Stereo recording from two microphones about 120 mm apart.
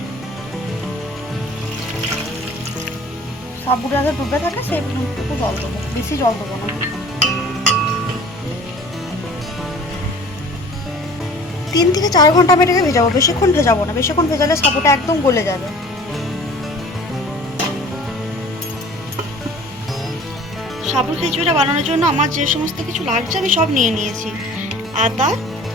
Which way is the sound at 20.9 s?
65° right (ahead or behind).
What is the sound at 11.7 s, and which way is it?
A woman's voice, 35° left (ahead or behind).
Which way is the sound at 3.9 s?
15° left (ahead or behind).